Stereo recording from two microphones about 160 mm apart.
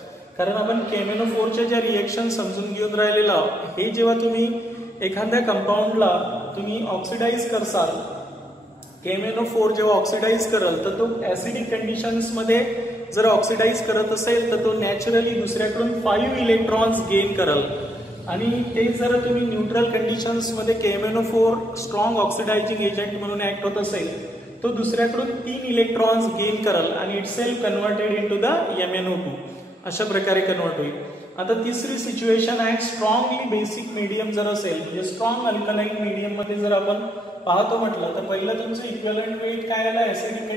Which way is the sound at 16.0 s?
Centre (ahead or behind).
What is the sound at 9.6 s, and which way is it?
A man's voice, 20° left (ahead or behind).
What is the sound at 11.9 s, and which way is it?
A man's voice, 10° left (ahead or behind).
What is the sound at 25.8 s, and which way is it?
A man's voice, 15° left (ahead or behind).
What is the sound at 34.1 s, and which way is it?
Speech, 25° left (ahead or behind).